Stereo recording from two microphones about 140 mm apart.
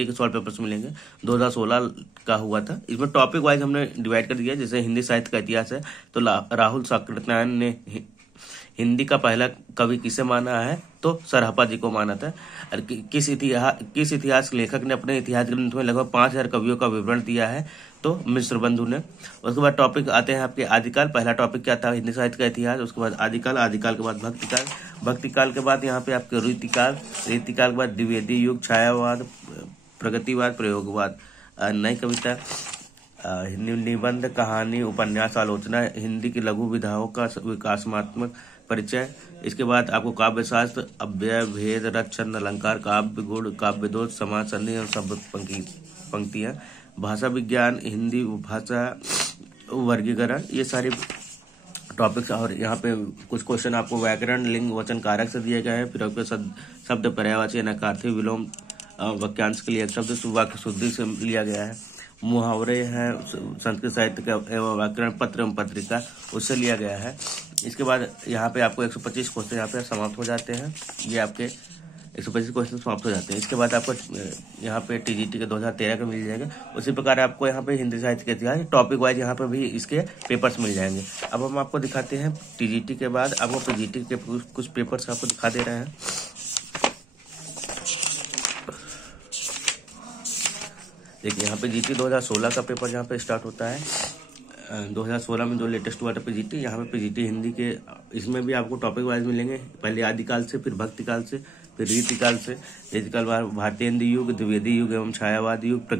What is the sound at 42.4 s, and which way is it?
Speech, centre (ahead or behind).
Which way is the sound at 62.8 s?
15° left (ahead or behind).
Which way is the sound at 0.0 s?
Centre (ahead or behind).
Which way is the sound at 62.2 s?
35° left (ahead or behind).